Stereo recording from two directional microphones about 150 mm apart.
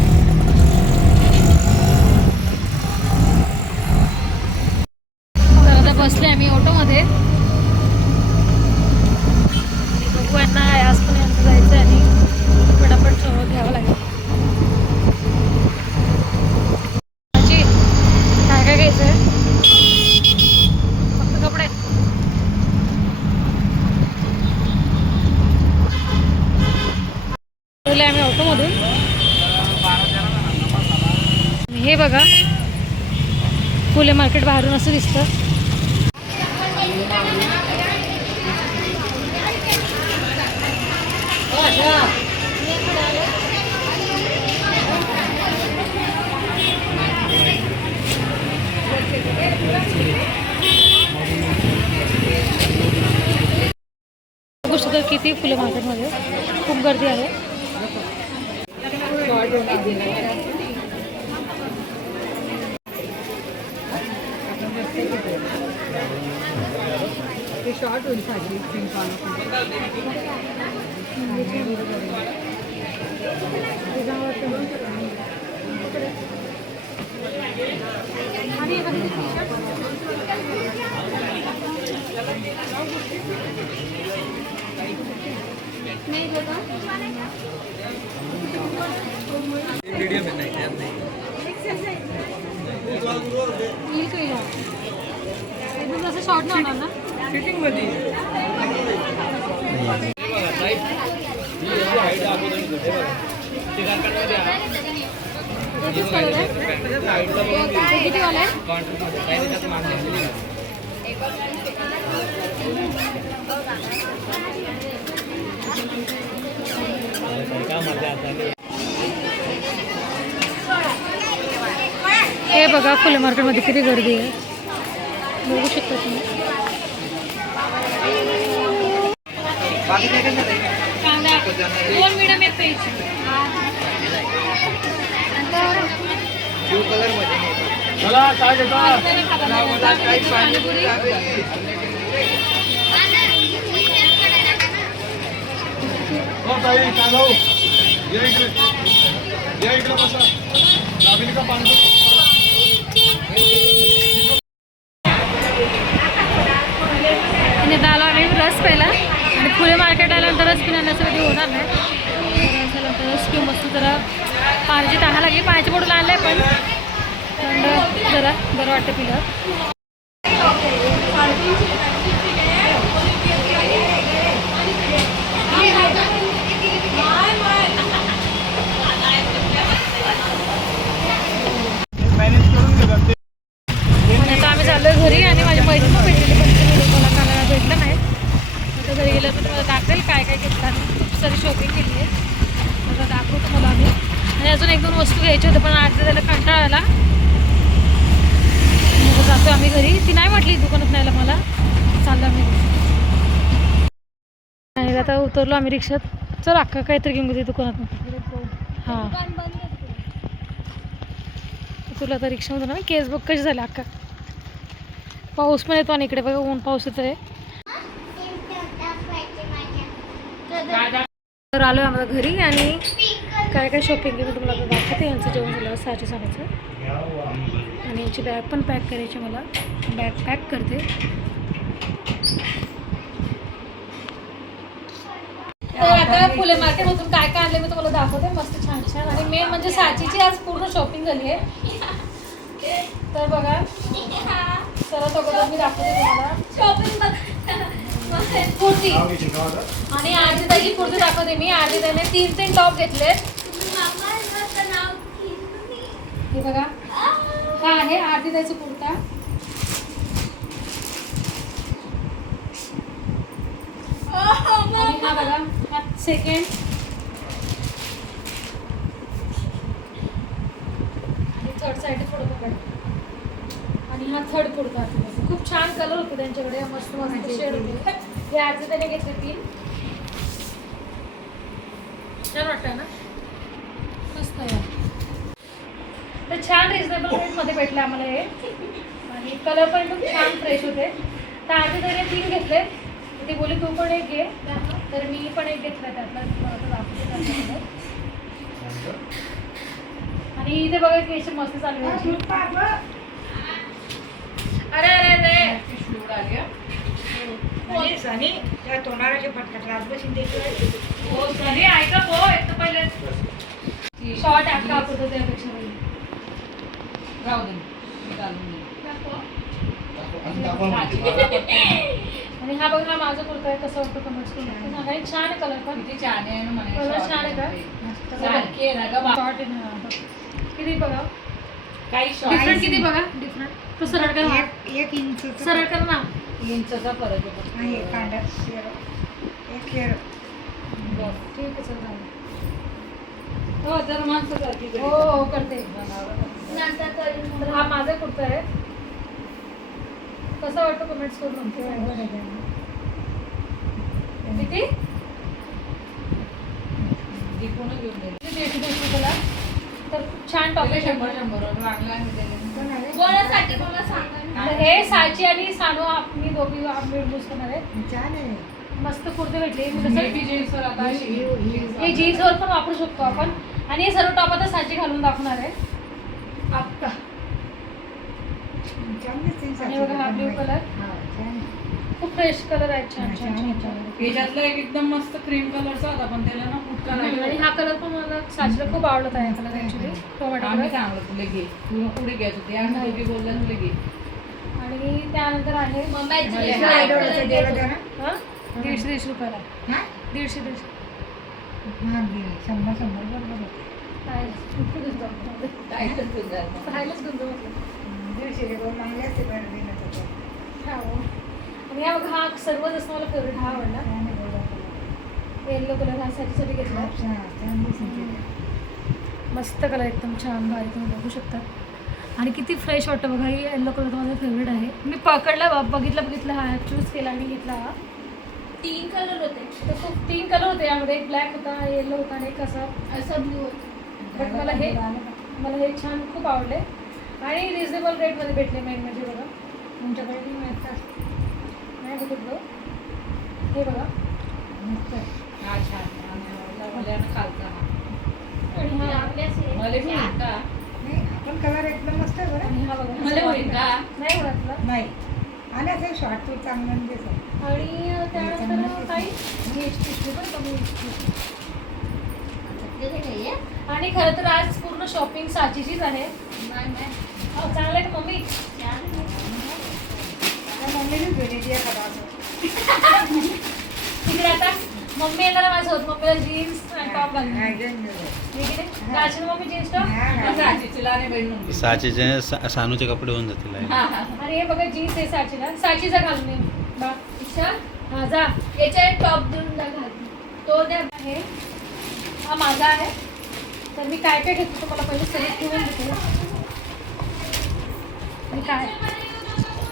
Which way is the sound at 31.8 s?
Centre (ahead or behind).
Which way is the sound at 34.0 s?
10° left (ahead or behind).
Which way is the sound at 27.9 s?
5° left (ahead or behind).